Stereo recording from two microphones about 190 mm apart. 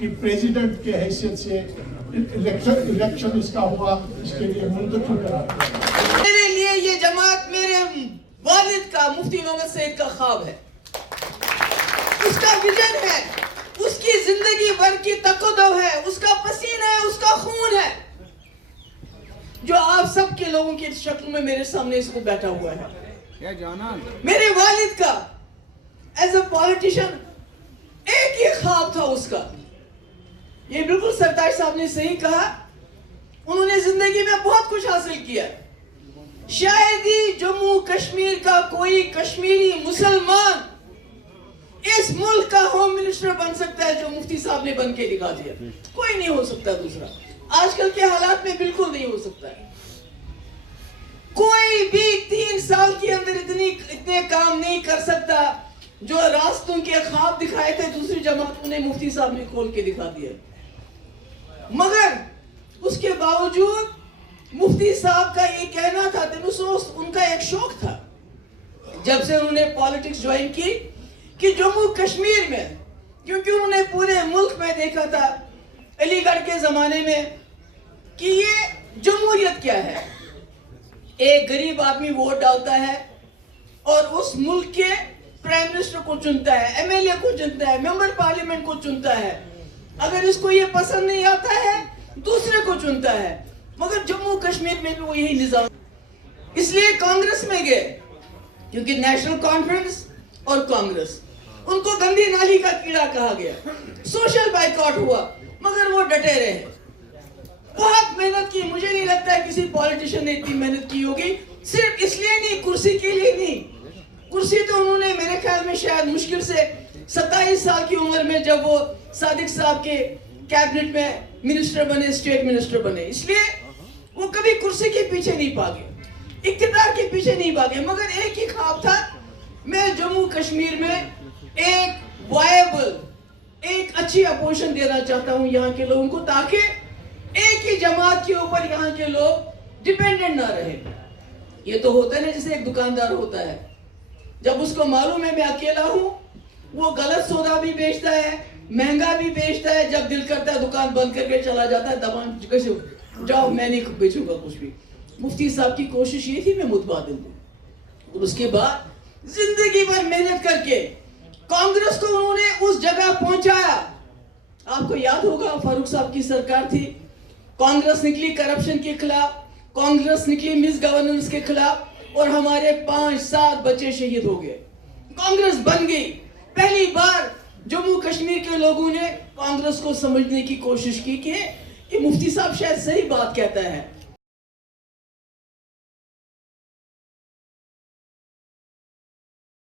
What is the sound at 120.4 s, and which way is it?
A man's voice, 45° right (ahead or behind).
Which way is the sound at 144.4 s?
45° right (ahead or behind).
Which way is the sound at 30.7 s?
45° right (ahead or behind).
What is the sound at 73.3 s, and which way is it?
A woman's voice, 45° right (ahead or behind).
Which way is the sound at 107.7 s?
45° right (ahead or behind).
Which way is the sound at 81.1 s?
45° right (ahead or behind).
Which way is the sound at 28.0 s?
45° right (ahead or behind).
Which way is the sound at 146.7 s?
45° right (ahead or behind).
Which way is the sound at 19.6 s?
45° right (ahead or behind).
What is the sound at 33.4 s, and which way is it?
Speech, 45° right (ahead or behind).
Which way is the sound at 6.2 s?
45° right (ahead or behind).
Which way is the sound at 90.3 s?
45° right (ahead or behind).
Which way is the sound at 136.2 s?
45° right (ahead or behind).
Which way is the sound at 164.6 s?
45° right (ahead or behind).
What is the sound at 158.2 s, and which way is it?
Speech, 45° right (ahead or behind).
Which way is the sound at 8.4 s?
45° right (ahead or behind).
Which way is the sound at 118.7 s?
45° right (ahead or behind).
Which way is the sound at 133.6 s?
45° right (ahead or behind).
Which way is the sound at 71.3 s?
45° right (ahead or behind).